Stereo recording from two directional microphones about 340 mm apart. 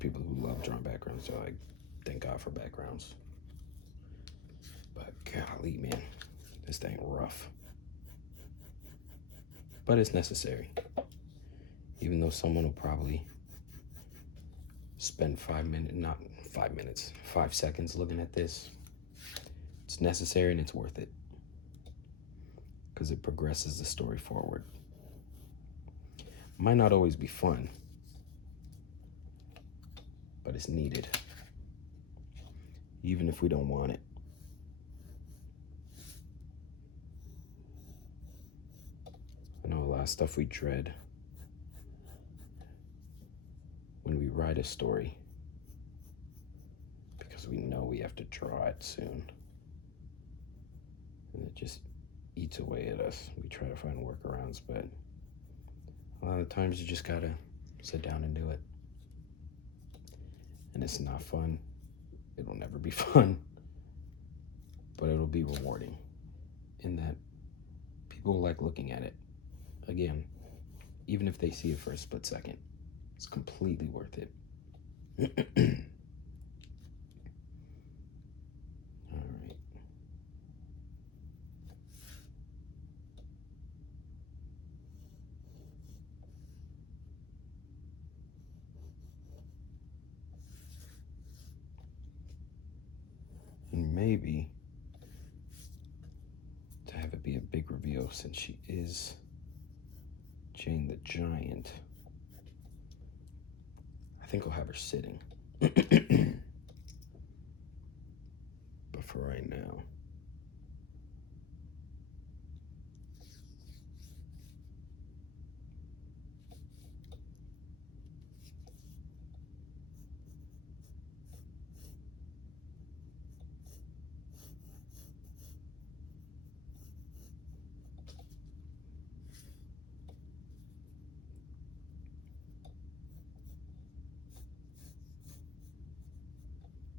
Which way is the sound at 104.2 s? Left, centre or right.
Left.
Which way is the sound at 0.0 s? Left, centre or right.
Left.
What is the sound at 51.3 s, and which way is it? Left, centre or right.
Speech, left.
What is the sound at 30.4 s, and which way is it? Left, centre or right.
Speech, left.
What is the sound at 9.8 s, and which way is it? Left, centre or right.
Speech, left.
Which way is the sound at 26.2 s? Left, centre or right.
Left.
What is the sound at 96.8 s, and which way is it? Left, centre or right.
Speech, left.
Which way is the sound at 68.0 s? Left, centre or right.
Left.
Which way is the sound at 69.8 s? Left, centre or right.
Left.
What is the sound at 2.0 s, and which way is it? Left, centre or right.
Speech, left.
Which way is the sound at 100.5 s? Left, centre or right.
Left.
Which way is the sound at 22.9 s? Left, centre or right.
Left.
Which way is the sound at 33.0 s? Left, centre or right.
Left.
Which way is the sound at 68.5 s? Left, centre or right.
Left.